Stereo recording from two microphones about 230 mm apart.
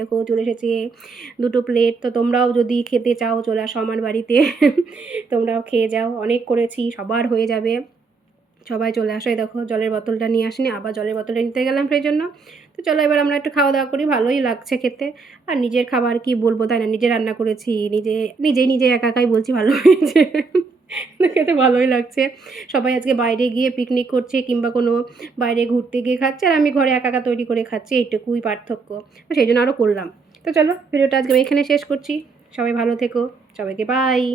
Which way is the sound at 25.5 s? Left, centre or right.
Centre.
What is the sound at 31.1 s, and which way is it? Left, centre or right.
Speech, centre.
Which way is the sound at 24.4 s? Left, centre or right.
Centre.